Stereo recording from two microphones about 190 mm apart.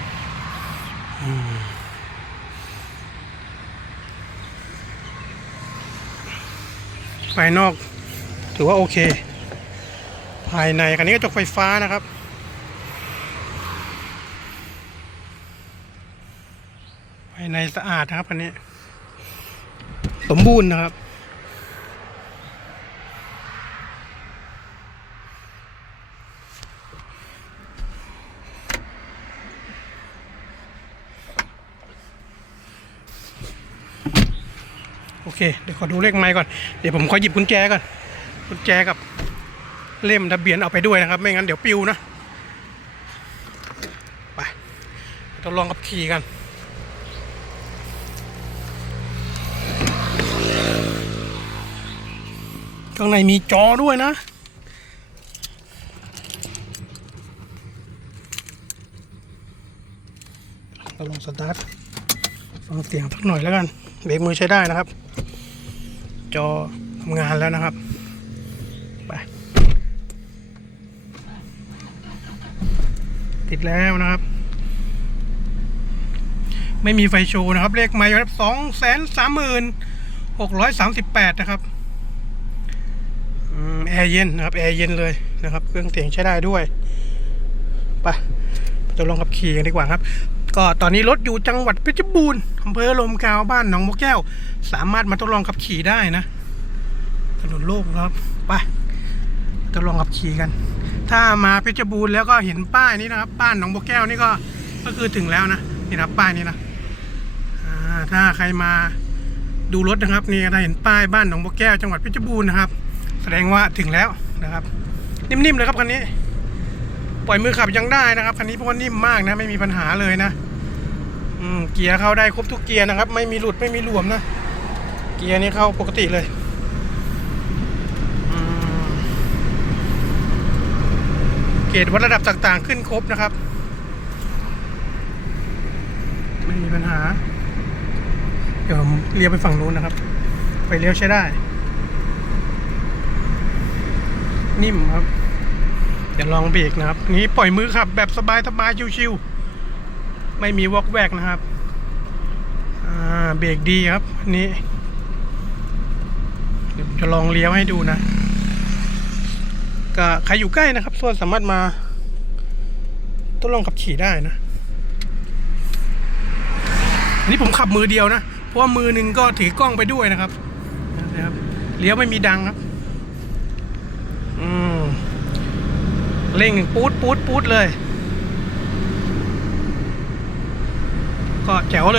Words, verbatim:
ภายนอกถือว่าโอเคภายในคันนี้กระจกไฟฟ้านะครับภายในสะอาดนะครับคันนี้สมบูรณ์นะครับโอเคเดี๋ยวขอดูเลขไมล์ก่อนเดี๋ยวผมขอหยิบกุญแจก่อนกุญแจกับเล่มทะเบียนเอาไปด้วยนะครับไม่งั้นเดี๋ยวปิวนะไปทดลองกับขี่กันข้างในมีจอด้วยนะเราลองสตาร์ทฟังเสียงสักหน่อยแล้วกันเบรกมือใช้ได้นะครับจอทำงานแล้วนะครับไปติดแล้วนะครับไม่มีไฟโชว์นะครับเลขไมล์ครับสองแสนสามหมื่นหกร้อยสามสิบแปดนะครับแอร์เย็นนะครับแอร์เย็นเลยนะครับเครื่องเสียงใช้ได้ด้วยไปจะลองขับขี่กันดีกว่าครับก็ตอนนี้รถอยู่จังหวัดเพชรบูรณ์อำเภอลมเกล้าบ้านหนองบัวแก้วสามารถมาทดลองขับขี่ได้นะถนนโล่งครับไปทดลองขับขี่กันถ้ามาเพชรบูรณ์แล้วก็เห็นป้ายนี้นะครับบ้านหนองบัวแก้วนี่ก็ก็คือถึงแล้วนะนี่นะครับป้ายนี้นะถ้าใครมาดูรถนะครับนี่ถ้าเห็นป้ายบ้านหนองบัวแก้วจังหวัดเพชรบูรณ์นะครับแสดงว่าถึงแล้วนะครับนิ่มๆเลยครับคันนี้ปล่อยมือขับยังได้นะครับคันนี้เพราะว่านิ่มมากนะไม่มีปัญหาเลยนะอืมเกียร์เข้าได้ครบทุกเกียร์นะครับไม่มีหลุดไม่มีหลวมนะเกียร์นี้เข้าปกติเลยเกจวัดระดับต่างๆขึ้นครบนะครับไม่มีปัญหาเดี๋ยวผมเลี้ยวไปฝั่งนู้นนะครับไปเลี้ยวใช้ได้นิ่มครับเดี๋ยวลองเบรกนะครับนี้ปล่อยมือขับแบบสบายๆชิวๆไม่มีวอกแวกนะครับอ่าเบรกดีครับนี้เดี๋ยวจะลองเลี้ยวให้ดูนะก็ใครอยู่ใกล้นะครับส่วนสามารถมาทดลองขับขี่ได้นะอันนี้ผมขับมือเดียวนะเพราะว่ามือหนึ่งก็ถือกล้องไปด้วยนะครับนะครับเลี้ยวไม่มีดังครับอืมเร่งปูดปูดปูดเลยก็แจ๋วเลย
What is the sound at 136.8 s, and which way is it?
Vehicle, 10° right (ahead or behind).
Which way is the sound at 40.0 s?
10° left (ahead or behind).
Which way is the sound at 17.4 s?
5° left (ahead or behind).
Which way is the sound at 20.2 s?
45° left (ahead or behind).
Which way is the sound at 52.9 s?
20° right (ahead or behind).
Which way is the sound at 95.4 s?
5° right (ahead or behind).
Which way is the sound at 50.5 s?
5° right (ahead or behind).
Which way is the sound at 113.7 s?
Centre (ahead or behind).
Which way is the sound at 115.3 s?
5° left (ahead or behind).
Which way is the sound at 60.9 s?
30° right (ahead or behind).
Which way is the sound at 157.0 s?
Centre (ahead or behind).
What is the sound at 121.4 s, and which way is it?
Speech, centre (ahead or behind).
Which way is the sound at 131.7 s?
5° left (ahead or behind).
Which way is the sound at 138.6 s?
15° right (ahead or behind).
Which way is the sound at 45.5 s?
Centre (ahead or behind).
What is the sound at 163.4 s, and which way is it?
Speech, 15° right (ahead or behind).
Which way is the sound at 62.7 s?
15° right (ahead or behind).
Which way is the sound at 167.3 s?
20° right (ahead or behind).